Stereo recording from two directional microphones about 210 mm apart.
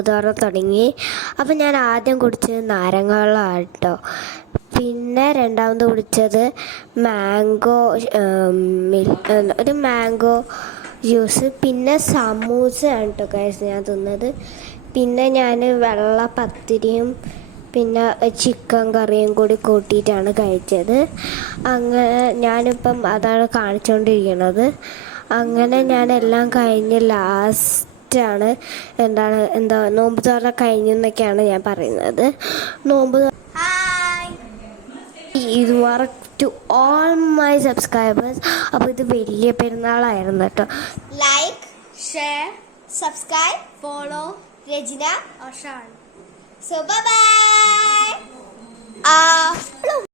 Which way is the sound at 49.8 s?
15° right (ahead or behind).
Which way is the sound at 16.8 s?
35° right (ahead or behind).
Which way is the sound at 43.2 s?
20° left (ahead or behind).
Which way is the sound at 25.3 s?
50° right (ahead or behind).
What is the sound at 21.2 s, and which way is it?
A woman's voice, 45° right (ahead or behind).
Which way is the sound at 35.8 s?
50° right (ahead or behind).